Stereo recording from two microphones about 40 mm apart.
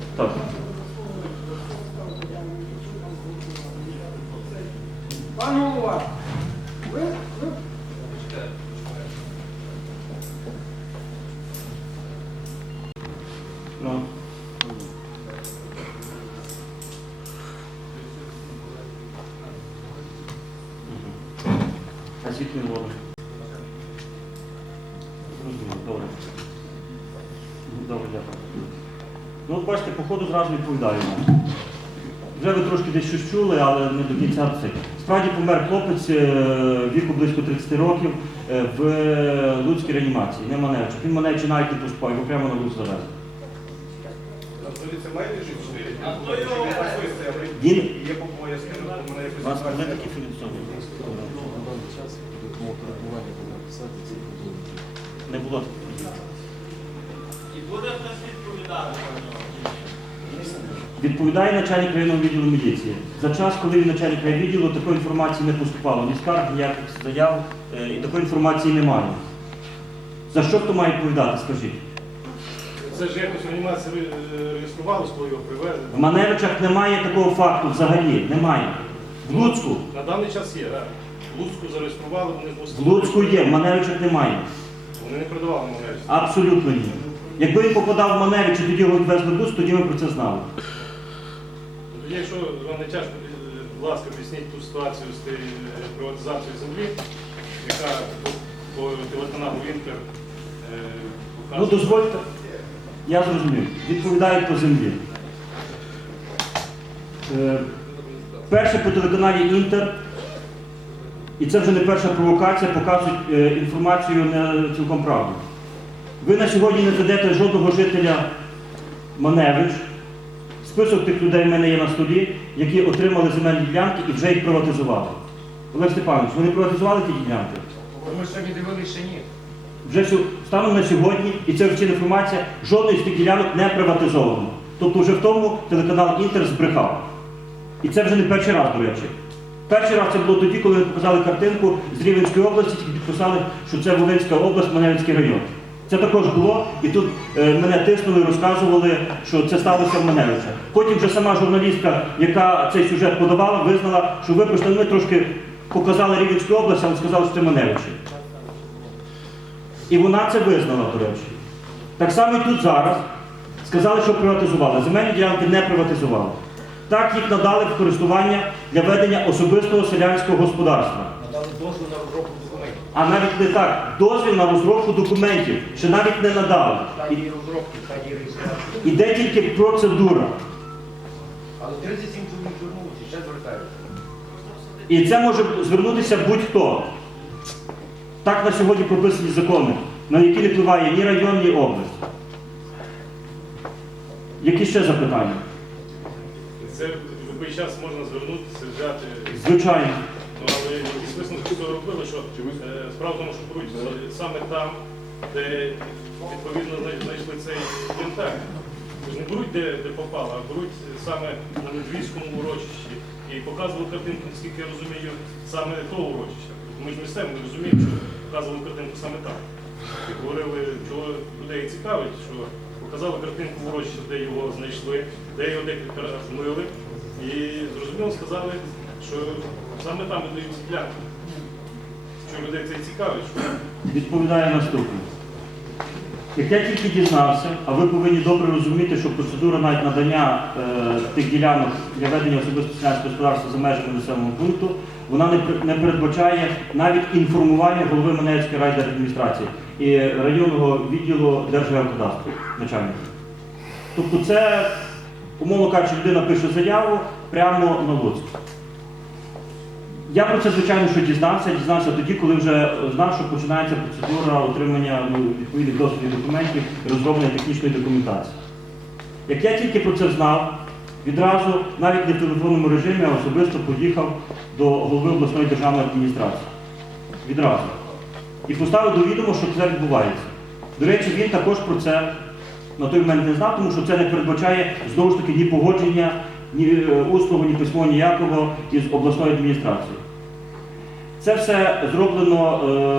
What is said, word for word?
Так. Пан голова, ви, ви... Ну. А звідки він робить? Зрозуміло, добре. Добре, дякую. Ну, от бачите, по ходу зразу відповідаю вам. Вже ви трошки десь щось чули, але не до кінця це. Справді помер хлопець віку близько тридцяти років в Луцькій реанімації, не Маневчик. Він Маневчик навіть не поступав, його прямо на Луцьк завезли. А хто його описує? Він? Є по поясненню, по мене якось... Вас не такі фінансові? На даний час мотивування буде написати ці події. Не було таких. І буде хтось відповідати про нього? Відповідає начальник районного відділу міліції. За час, коли він начальник райвідділу, такої інформації не поступало. Ні скарг, ніяких заяв, і такої інформації немає. За що хто має відповідати, скажіть? Це ж якось реанімація реєструвалося, коли його привезли? В Маневичах немає такого факту взагалі, немає. В Луцьку? На даний час є, так. В Луцьку зареєстрували, вони постійно... В Луцьку є, в Маневичах немає. Вони не продавали в Маневичах? Абсолютно ні. Якби він попадав в Маневич і тоді його відвезли в Луцьк, тоді ми про це знали. Тоді, якщо вам не тяжко, будь ласка, об'ясніть ту ситуацію з приватизацією землі, яка по телеканалу Інтер показує... Ну, дозвольте. Я зрозумів. Відповідають по землі. Е, перше по телеканалі Інтер, і це вже не перша провокація, показують е, інформацію не цілком правду. Ви на сьогодні не ведете жодного жителя Маневич. Список тих людей в мене є на столі, які отримали земельні ділянки і вже їх приватизували. Олег Степанович, ви не приватизували ті ділянки? Ми ж самі дивилися, що ні. Вже станом на сьогодні, і це офіційна інформація, жодної з тих ділянок не приватизовано. Тобто вже в тому телеканал Інтер збрехав. І це вже не перший раз, до речі. Перший раз це було тоді, коли ми показали картинку з Рівненської області, тільки підписали, що це Волинська область, Маневицький район. Це також було, і тут е, мене тиснули і розказували, що це сталося в Маневичах. Потім вже сама журналістка, яка цей сюжет подавала, визнала, що вибачте, ми трошки показали Рівненську область, але сказали, що це Маневичі. І вона це визнала, до речі. Так само і тут зараз сказали, що приватизували. Земельні ділянки не приватизували. Так їх надали в користування для ведення особистого селянського господарства. Надали дозвіл на розробку документів. А навіть не так. Дозвіл на розробку документів ще навіть не надали. Стадії розробки, стадії реєстрації. Іде тільки процедура. Але тридцять сім чоловік звернулися, ще звертаються. І це може звернутися будь-хто. Так на сьогодні прописані закони, на які не впливає ні район, ні область. Які ще запитання? Це в будь-який час можна звернутися, взяти... Звичайно. Ну, але якісь висновки цього робили, що е, справа в тому, що порують саме там, де відповідно знайшли цей інвентар. Тож не беруть, де, де попало, а беруть саме на Медвійському урочищі. І показували картинку, наскільки я розумію, саме того урочища. Ми ж місцеві не розуміємо, що показували картинку саме так. І говорили, чого людей цікавить, що показали картинку урочища, де його знайшли, де його декілька разів мили. І зрозуміло сказали, що саме там видаються ділянки. Що людей це цікавить. Що... Відповідає наступне. Як я тільки дізнався, а ви повинні добре розуміти, що процедура навіть надання е, тих ділянок для ведення особистого селянського господарства за межами населеного пункту, вона не, не передбачає навіть інформування голови Маневицької райдержадміністрації і районного відділу Держгеокадастру начальника. Тобто це, умовно кажучи, людина пише заяву прямо на Луцьк. Я про це, звичайно, що дізнався. Дізнався тоді, коли вже знав, що починається процедура отримання ну, відповідних дозвільних документів і розроблення технічної документації. Як я тільки про це знав, відразу, навіть не в телефонному режимі, а особисто поїхав до голови обласної державної адміністрації. Відразу. І поставив до відома, що це відбувається. До речі, він також про це на той момент не знав, тому що це не передбачає, знову ж таки, ні погодження, ні усного, ні письмового ніякого із обласною адміністрацією. Це все зроблено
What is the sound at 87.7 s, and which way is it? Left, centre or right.
A man's voice, centre.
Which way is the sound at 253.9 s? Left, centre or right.
Centre.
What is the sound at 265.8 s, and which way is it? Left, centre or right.
A man's voice, centre.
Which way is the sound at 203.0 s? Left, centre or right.
Centre.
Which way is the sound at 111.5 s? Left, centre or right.
Centre.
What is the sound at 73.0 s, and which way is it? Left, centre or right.
A man's voice, centre.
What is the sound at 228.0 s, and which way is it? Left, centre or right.
A man's voice, centre.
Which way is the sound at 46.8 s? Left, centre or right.
Centre.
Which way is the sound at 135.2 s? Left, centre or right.
Centre.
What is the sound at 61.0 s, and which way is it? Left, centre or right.
A man's voice, centre.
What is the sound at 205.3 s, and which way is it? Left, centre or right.
A man's voice, centre.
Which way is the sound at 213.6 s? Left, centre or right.
Centre.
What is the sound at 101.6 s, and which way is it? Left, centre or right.
A man's voice, centre.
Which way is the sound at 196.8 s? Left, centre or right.
Centre.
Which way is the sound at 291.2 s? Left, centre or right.
Centre.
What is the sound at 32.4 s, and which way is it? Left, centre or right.
A man's voice, centre.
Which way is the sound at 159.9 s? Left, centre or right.
Centre.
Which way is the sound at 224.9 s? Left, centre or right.
Centre.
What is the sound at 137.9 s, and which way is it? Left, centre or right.
A man's voice, centre.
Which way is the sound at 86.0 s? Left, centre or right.
Centre.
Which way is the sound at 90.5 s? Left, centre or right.
Centre.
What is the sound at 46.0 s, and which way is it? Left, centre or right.
A man's voice, centre.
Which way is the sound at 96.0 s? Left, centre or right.
Centre.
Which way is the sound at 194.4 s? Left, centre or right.
Centre.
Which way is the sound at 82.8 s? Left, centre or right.
Centre.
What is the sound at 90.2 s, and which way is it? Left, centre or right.
A man's voice, centre.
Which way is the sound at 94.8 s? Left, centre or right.
Right.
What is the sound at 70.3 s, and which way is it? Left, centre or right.
A man's voice, centre.